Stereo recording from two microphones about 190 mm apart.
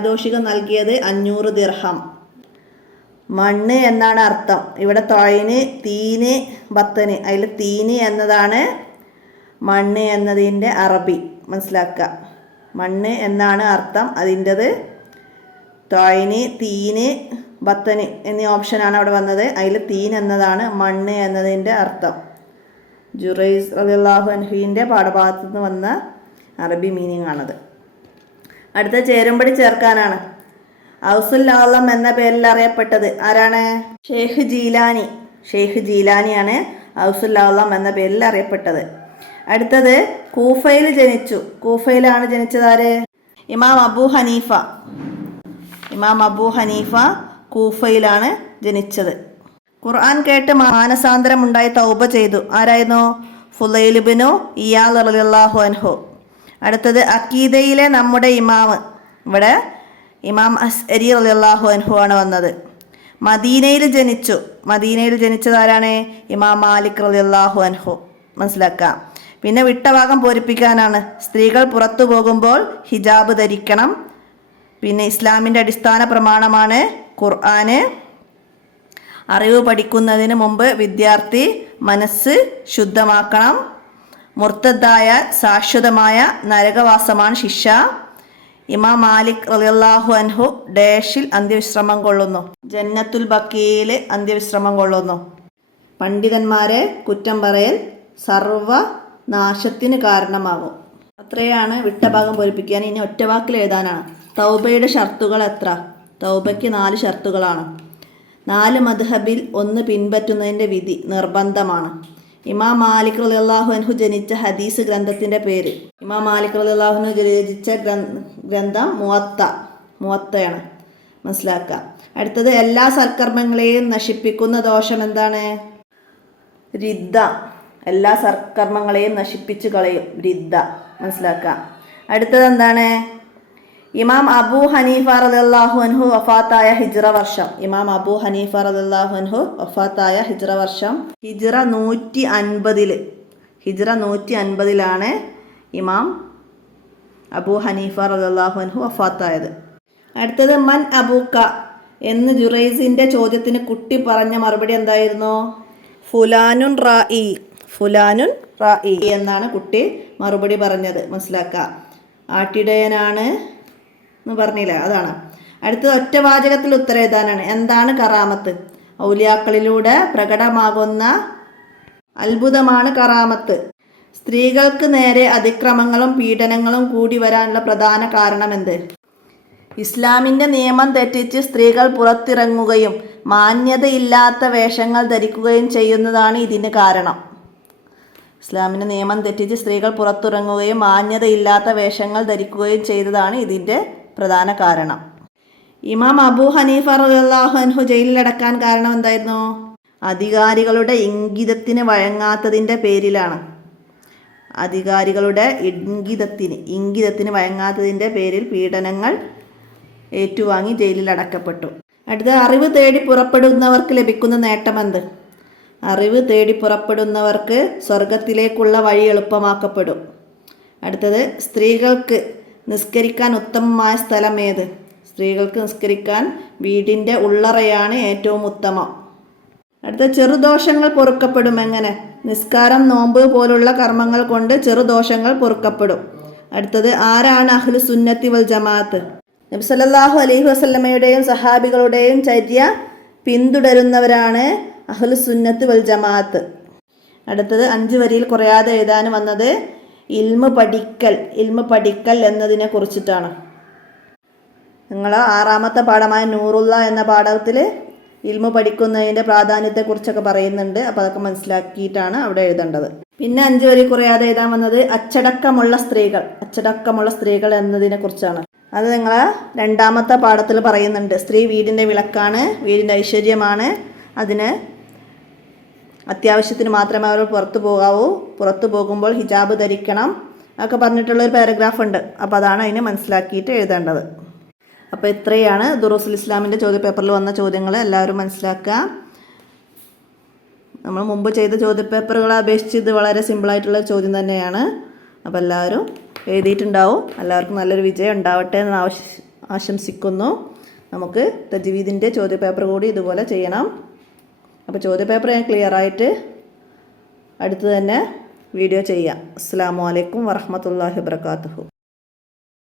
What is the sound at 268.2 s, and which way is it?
A woman's voice, 20° left (ahead or behind).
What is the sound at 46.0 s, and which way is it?
A woman's voice, 35° left (ahead or behind).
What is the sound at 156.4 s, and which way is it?
Speech, 45° right (ahead or behind).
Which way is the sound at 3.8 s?
40° left (ahead or behind).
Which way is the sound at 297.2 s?
15° left (ahead or behind).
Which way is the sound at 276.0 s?
15° left (ahead or behind).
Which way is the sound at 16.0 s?
90° left.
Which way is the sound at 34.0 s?
25° left (ahead or behind).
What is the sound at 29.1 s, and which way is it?
A woman's voice, 75° left (ahead or behind).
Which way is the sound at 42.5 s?
85° left.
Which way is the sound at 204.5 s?
20° left (ahead or behind).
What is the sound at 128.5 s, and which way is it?
A woman's voice, 15° left (ahead or behind).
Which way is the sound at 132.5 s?
20° left (ahead or behind).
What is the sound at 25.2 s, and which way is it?
A woman's voice, 75° left (ahead or behind).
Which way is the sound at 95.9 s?
20° left (ahead or behind).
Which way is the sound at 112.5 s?
30° left (ahead or behind).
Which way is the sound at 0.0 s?
40° left (ahead or behind).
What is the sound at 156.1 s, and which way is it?
Speech, 40° right (ahead or behind).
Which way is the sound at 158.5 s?
10° right (ahead or behind).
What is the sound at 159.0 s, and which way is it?
A woman's voice, 30° left (ahead or behind).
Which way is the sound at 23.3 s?
40° left (ahead or behind).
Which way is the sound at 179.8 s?
20° left (ahead or behind).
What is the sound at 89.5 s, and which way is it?
Speech, 50° left (ahead or behind).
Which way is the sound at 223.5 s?
25° left (ahead or behind).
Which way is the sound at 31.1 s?
15° left (ahead or behind).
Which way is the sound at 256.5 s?
20° left (ahead or behind).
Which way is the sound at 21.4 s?
85° left.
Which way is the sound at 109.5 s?
25° left (ahead or behind).